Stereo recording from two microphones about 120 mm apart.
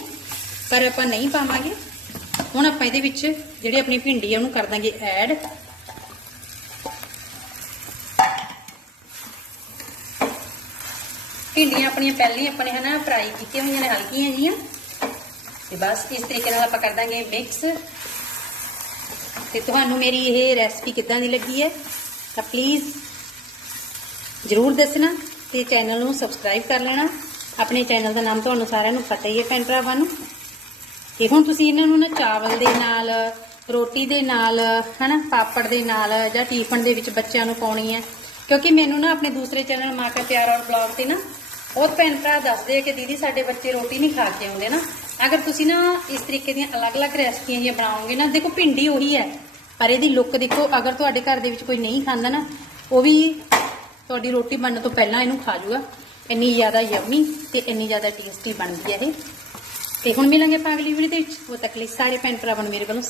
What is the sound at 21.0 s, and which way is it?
Speech, 45° left (ahead or behind).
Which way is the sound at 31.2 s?
55° left (ahead or behind).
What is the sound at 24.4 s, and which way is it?
A woman's voice, 45° left (ahead or behind).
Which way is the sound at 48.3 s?
70° left (ahead or behind).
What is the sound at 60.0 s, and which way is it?
A woman's voice, 45° left (ahead or behind).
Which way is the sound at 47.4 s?
90° left.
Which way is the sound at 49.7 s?
40° left (ahead or behind).